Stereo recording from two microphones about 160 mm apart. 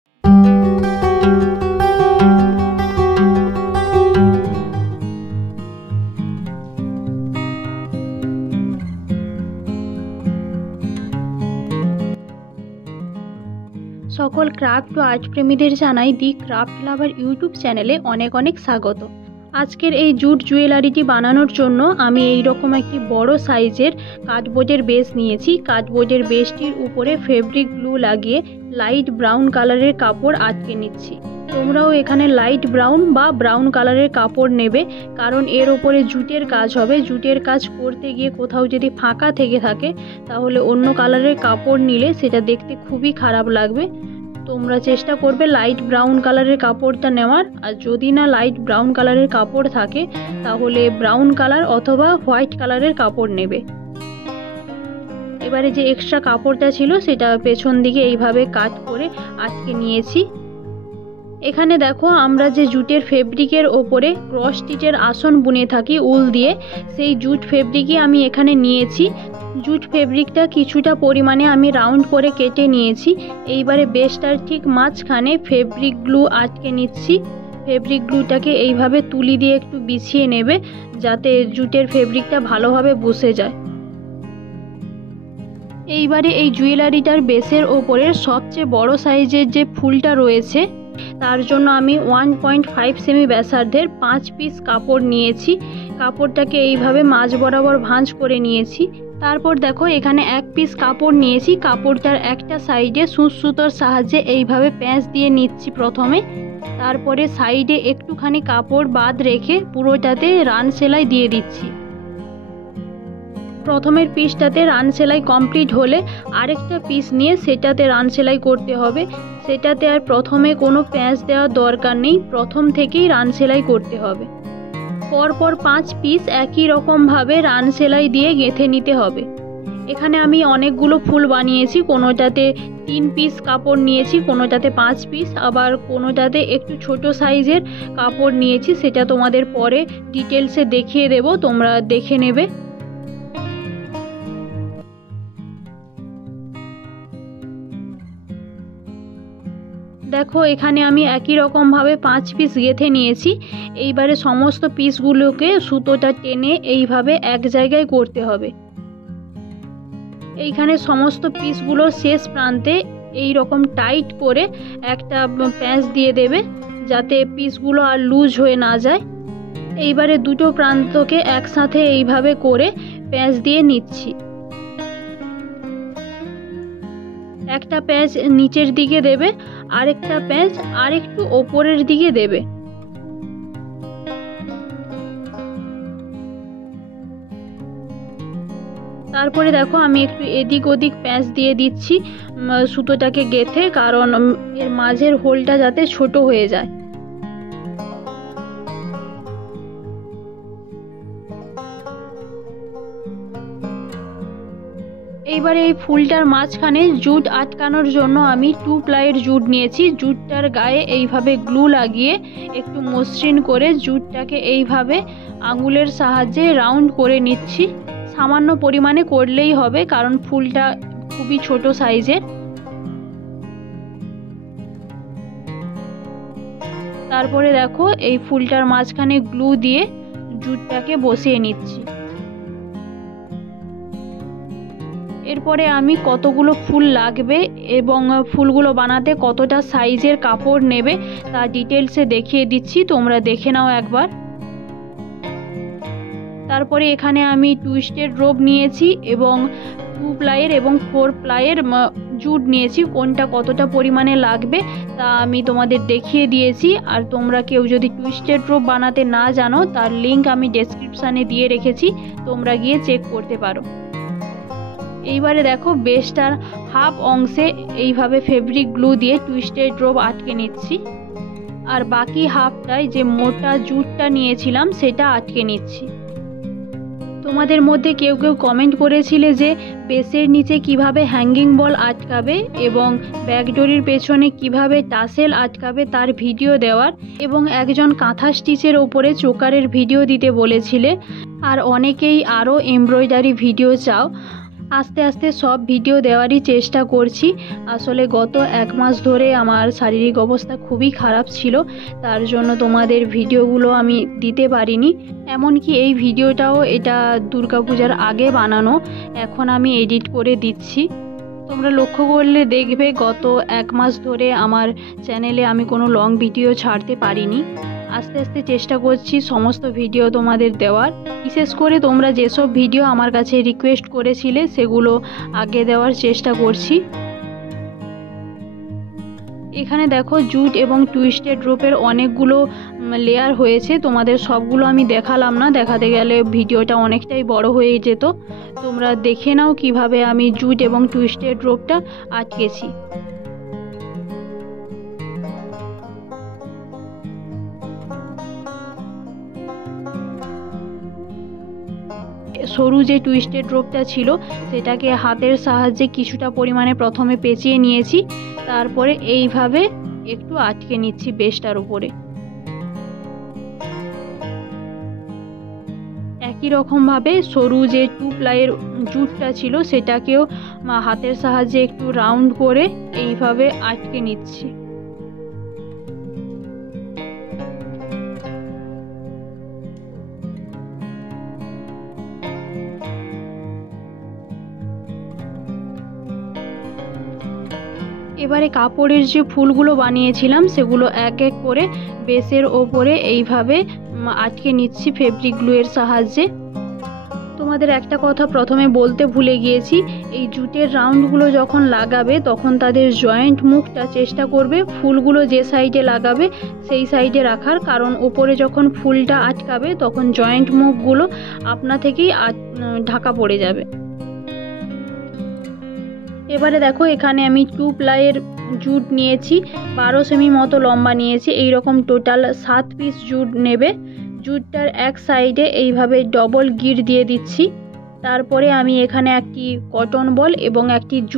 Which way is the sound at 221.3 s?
80° right.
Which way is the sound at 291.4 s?
90° right.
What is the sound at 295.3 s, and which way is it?
Speech, 75° right (ahead or behind).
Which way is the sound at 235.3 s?
85° right.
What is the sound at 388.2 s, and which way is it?
Speech, 90° right.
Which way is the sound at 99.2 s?
90° right.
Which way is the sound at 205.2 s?
90° right.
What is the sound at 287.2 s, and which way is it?
Music, 90° right.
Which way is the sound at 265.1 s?
85° right.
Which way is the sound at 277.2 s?
75° right (ahead or behind).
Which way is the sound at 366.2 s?
90° right.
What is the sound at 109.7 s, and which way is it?
Speech, 75° right (ahead or behind).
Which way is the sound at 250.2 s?
80° right.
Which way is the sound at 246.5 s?
90° right.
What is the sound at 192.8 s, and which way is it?
A woman's voice, 90° right.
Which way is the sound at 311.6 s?
90° right.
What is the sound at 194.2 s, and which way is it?
Speech, 80° right.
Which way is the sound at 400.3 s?
70° right (ahead or behind).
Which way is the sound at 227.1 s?
85° right.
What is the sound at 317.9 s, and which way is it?
Speech, 80° right.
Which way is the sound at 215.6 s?
75° right (ahead or behind).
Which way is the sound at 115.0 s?
90° right.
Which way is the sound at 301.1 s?
90° right.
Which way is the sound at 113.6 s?
75° right (ahead or behind).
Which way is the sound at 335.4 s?
80° right.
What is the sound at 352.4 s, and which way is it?
A woman's voice, 75° right (ahead or behind).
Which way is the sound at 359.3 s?
90° right.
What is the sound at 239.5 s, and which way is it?
Speech, 80° right.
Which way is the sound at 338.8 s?
90° right.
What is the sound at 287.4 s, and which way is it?
A woman's voice, 80° right.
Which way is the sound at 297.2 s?
80° right.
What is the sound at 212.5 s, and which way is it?
Speech, 70° right (ahead or behind).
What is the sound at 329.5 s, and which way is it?
Speech, 90° right.